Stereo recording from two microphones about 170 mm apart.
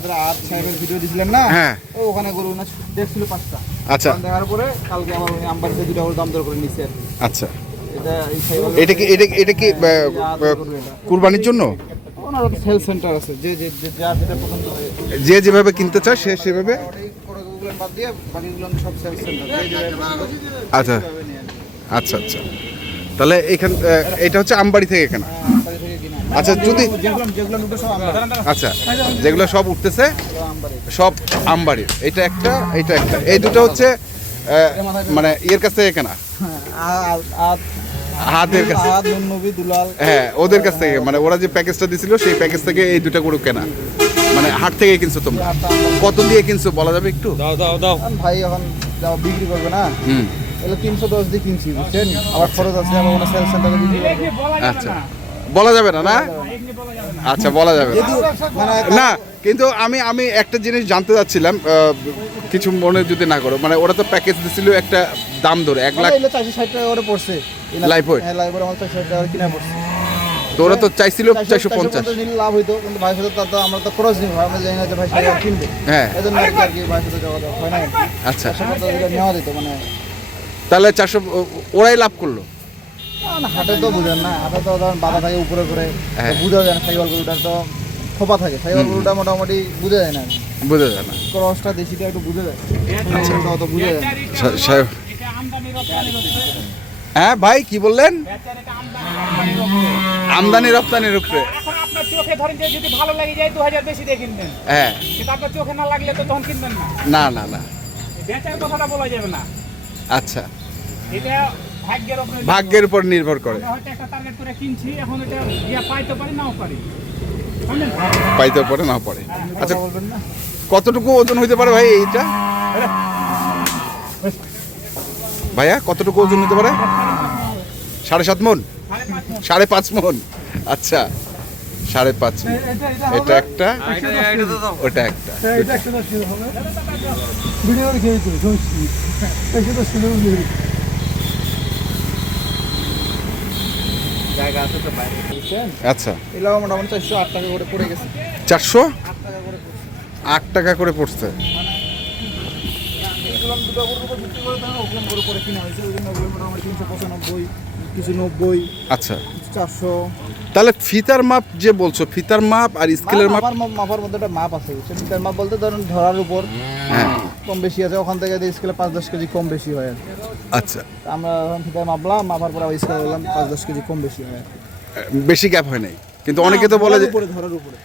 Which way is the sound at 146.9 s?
40° right (ahead or behind).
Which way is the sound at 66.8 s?
20° right (ahead or behind).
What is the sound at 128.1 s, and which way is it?
Speech, centre (ahead or behind).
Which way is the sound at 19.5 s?
30° right (ahead or behind).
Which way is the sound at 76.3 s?
20° right (ahead or behind).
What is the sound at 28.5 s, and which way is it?
A man's voice, 10° right (ahead or behind).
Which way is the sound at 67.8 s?
5° left (ahead or behind).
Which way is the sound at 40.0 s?
Centre (ahead or behind).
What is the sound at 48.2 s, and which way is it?
Speech, 20° right (ahead or behind).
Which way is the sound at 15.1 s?
Centre (ahead or behind).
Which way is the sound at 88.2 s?
10° left (ahead or behind).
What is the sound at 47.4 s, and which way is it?
Speech, 50° right (ahead or behind).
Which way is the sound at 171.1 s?
25° right (ahead or behind).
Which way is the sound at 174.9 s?
Centre (ahead or behind).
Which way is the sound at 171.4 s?
5° right (ahead or behind).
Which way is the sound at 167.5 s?
20° right (ahead or behind).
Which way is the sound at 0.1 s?
40° right (ahead or behind).